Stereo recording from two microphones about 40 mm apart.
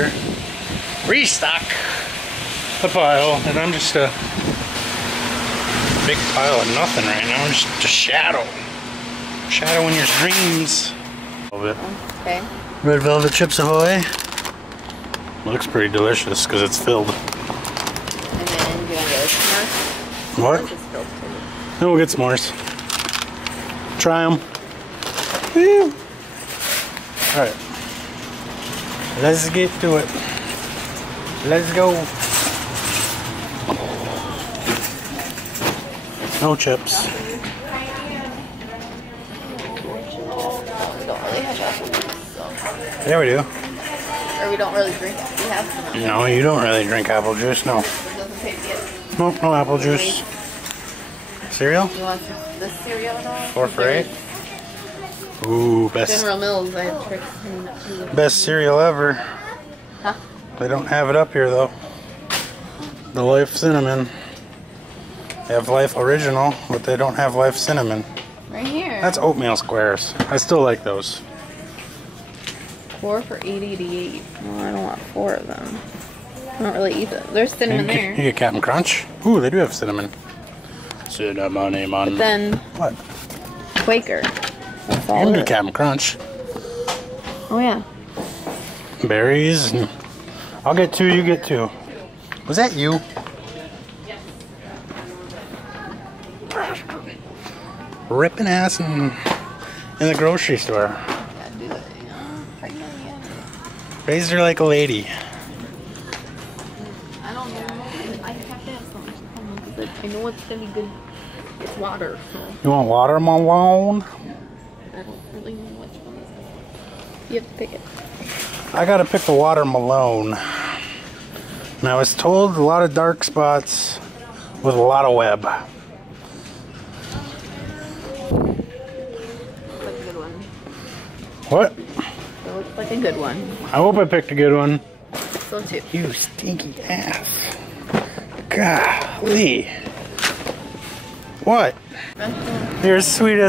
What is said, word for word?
restock the pile, and I'm just a big pile of nothing right now. I'm just a shadow. Shadow in your dreams. Okay. Red Velvet Chips Ahoy. Looks pretty delicious because it's filled. And then do you want to get s'mores? What? No, we'll get s'mores. Try them. Woo. All right. Let's get to it. Let's go. No chips. Yeah, we do. Or we don't really drink it. We have some. No, you don't really drink apple juice, no. It doesn't taste good. Nope, no apple juice. Cereal? You want this cereal at all? Four for eight? Ooh, best. General Mills, I have tricks. Best cereal ever. Huh? They don't have it up here, though. The Life Cinnamon. They have Life Original, but they don't have Life Cinnamon. Right here. That's oatmeal squares. I still like those. Four for eight eighty-eight. Well, I don't want four of them. I don't really eat them. There's cinnamon you there. You get Captain Crunch? Ooh, they do have cinnamon. Cinnamon, man. But then what? Quaker. That's all. You can do Captain Crunch. Oh yeah. Berries. And I'll get two. You get two. Was that you? Yes. Ripping ass in, in the grocery store. Raised her like a lady. I don't know. I have to have something. I know it's gonna be good. It's water. So. You want watermelon? I don't really know which one is this. You have to pick it. I gotta pick the watermelon. And I was told a lot of dark spots with a lot of web. That's a good one. What? It looks like a good one. I hope I picked a good one. So too. You stinky ass. Golly. What? You're as sweet as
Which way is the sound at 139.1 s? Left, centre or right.
Right.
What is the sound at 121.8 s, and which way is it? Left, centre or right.
Speech, right.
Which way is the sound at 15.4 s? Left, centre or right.
Centre.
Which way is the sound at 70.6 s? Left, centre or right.
Centre.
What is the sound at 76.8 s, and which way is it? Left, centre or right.
Speech, left.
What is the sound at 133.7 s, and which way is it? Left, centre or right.
Speech, right.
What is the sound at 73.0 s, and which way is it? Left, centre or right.
Speech, left.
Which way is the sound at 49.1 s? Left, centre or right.
Centre.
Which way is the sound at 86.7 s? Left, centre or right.
Centre.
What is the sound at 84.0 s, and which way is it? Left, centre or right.
Speech, centre.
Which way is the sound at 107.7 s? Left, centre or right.
Centre.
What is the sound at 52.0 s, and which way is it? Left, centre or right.
Speech, left.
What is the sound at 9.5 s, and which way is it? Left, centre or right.
Speech, centre.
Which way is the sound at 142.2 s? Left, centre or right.
Left.